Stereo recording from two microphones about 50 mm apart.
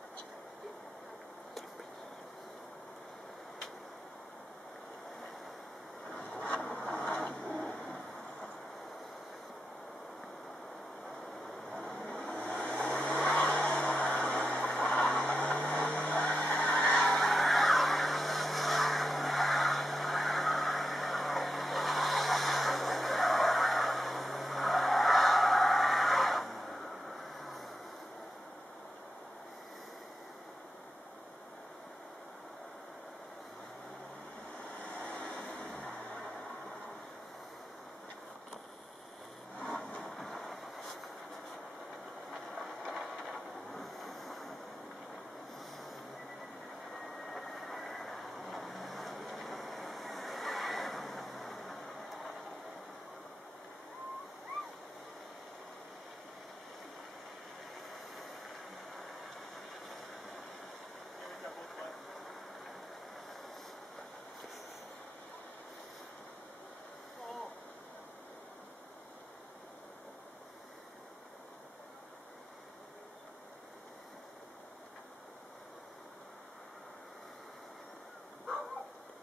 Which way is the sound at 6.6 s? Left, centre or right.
Centre.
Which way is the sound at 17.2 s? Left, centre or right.
Centre.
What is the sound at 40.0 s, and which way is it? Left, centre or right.
Train, centre.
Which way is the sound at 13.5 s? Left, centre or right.
Left.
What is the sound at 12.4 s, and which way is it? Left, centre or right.
Vehicle, left.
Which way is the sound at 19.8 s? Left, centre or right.
Centre.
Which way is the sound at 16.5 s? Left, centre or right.
Centre.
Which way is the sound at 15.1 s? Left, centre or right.
Left.